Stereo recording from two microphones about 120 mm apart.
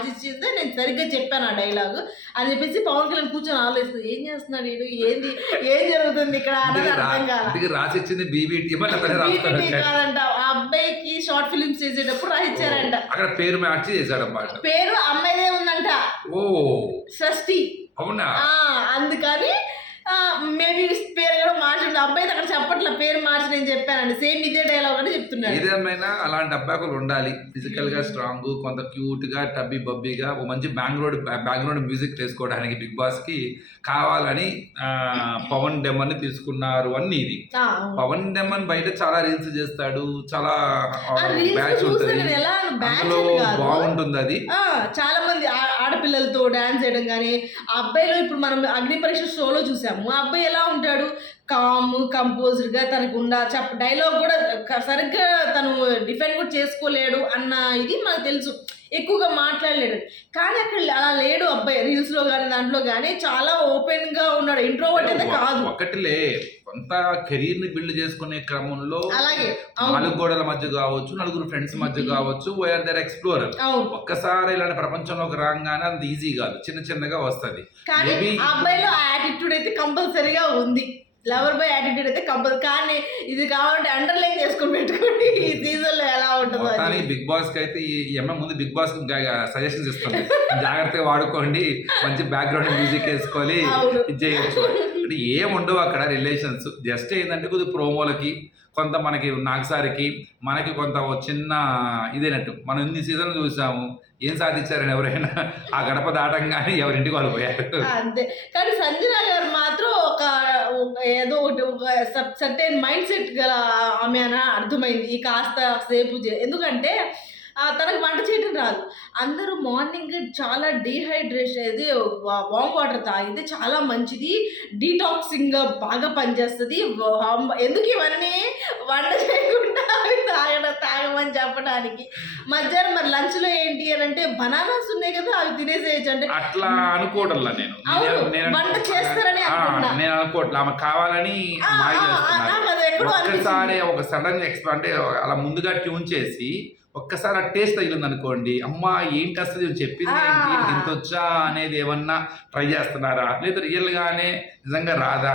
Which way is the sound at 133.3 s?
25° left (ahead or behind).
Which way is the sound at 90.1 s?
20° left (ahead or behind).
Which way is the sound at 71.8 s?
10° right (ahead or behind).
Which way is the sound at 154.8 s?
15° right (ahead or behind).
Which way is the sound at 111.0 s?
25° left (ahead or behind).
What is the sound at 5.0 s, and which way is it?
A woman's voice, 25° left (ahead or behind).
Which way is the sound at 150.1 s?
20° left (ahead or behind).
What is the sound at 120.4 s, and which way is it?
A woman's voice, 25° left (ahead or behind).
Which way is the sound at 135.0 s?
20° left (ahead or behind).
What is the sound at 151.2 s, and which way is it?
A man's voice, 20° right (ahead or behind).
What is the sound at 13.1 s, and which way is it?
A man's voice, 20° right (ahead or behind).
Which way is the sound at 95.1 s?
20° right (ahead or behind).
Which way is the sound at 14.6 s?
20° left (ahead or behind).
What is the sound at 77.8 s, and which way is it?
A woman's voice, 25° left (ahead or behind).